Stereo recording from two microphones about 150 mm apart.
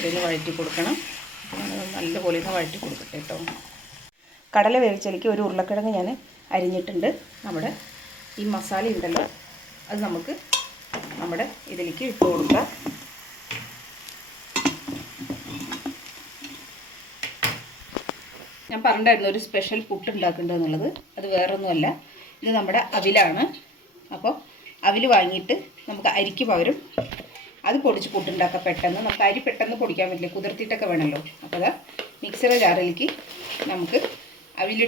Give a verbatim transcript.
ഇതൊന്ന് വഴറ്റി കൊടുക്കണം. നല്ലപോലെ ഒന്ന് വഴറ്റി കൊടുക്കട്ടെ കേട്ടോ. കടല വേവിച്ചതിലേക്ക് ഒരു ഉരുളക്കിഴങ്ങ് ഞാൻ അരിഞ്ഞിട്ടുണ്ട്. നമ്മുടെ ഈ മസാല ഉണ്ടല്ലോ അത് നമുക്ക് നമ്മുടെ ഇതിലേക്ക് ഇട്ട് കൊടുക്കാം. ഞാൻ പറഞ്ഞിട്ടായിരുന്നു ഒരു സ്പെഷ്യൽ പുട്ട് ഉണ്ടാക്കേണ്ടത് എന്നുള്ളത്. അത് വേറൊന്നുമല്ല, ഇത് നമ്മുടെ അവിലാണ്. അപ്പോൾ അവിൽ വാങ്ങിയിട്ട് നമുക്ക് അരിക്ക് പകരം അത് പൊടിച്ച് പുട്ടുണ്ടാക്കാം പെട്ടെന്ന്. നമുക്ക് അരി പെട്ടെന്ന് പൊടിക്കാൻ പറ്റില്ല, കുതിർത്തിയിട്ടൊക്കെ വേണമല്ലോ. അപ്പോൾ അതാ മിക്സിയുടെ ജാറിലേക്ക് നമുക്ക് അവിൽ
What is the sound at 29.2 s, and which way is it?
A woman's voice, 90° left.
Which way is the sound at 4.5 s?
5° right (ahead or behind).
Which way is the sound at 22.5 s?
90° left.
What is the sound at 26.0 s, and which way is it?
A woman's voice, 65° left (ahead or behind).